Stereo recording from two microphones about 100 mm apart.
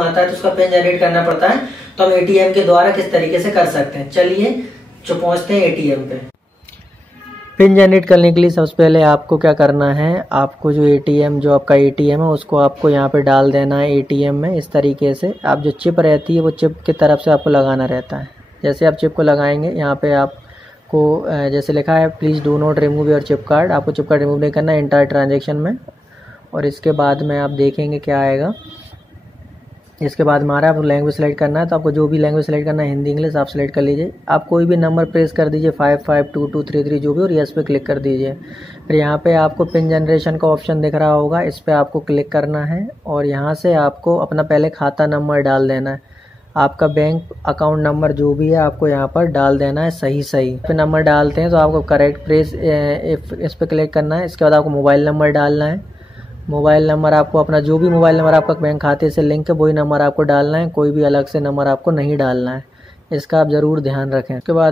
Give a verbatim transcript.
आता है तो उसका पिन जनरेट करना पड़ता है, तो हम एटीएम के द्वारा किस तरीके से कर सकते हैं। चलिए जो पहुंचते हैं एटीएम पे। पिन जनरेट करने के लिए सबसे पहले आपको क्या करना है, आपको जो एटीएम जो आपका एटीएम है उसको आपको यहाँ पे डाल देना है एटीएम में। इस तरीके से आप जो चिप रहती है वो चिप की तरफ से आपको लगाना रहता है। जैसे आप चिप को लगाएंगे यहाँ पे आपको जैसे लिखा है please do not remove your chip card, आपको चिप कार्ड रिमूव नहीं करना है इंटर ट्रांजेक्शन में। और इसके बाद में आप देखेंगे क्या आएगा। इसके बाद में आ रहा है आपको लैंग्वेज सेलेक्ट करना है, तो आपको जो भी लैंग्वेज सेलेक्ट करना है हिंदी इंग्लिश आप सेलेक्ट कर लीजिए। आप कोई भी नंबर प्रेस कर दीजिए five five to to three three जो भी, और यस पे क्लिक कर दीजिए। फिर यहाँ पे आपको पिन जनरेशन का ऑप्शन दिख रहा होगा, इस पर आपको क्लिक करना है और यहाँ से आपको अपना पहले खाता नंबर डाल देना है। आपका बैंक अकाउंट नंबर जो भी है आपको यहाँ पर डाल देना है सही सही। फिर नंबर डालते हैं तो आपको करेक्ट प्रेस इस पर क्लिक करना है। इसके बाद आपको मोबाइल नंबर डालना है। मोबाइल नंबर आपको अपना जो भी मोबाइल नंबर आपका बैंक खाते से लिंक है वही नंबर आपको डालना है, कोई भी अलग से नंबर आपको नहीं डालना है, इसका आप ज़रूर ध्यान रखें। उसके बाद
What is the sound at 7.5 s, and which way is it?
Speech, 15° left (ahead or behind).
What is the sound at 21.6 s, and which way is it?
Speech, centre (ahead or behind).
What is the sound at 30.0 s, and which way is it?
Speech, centre (ahead or behind).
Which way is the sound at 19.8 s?
Centre (ahead or behind).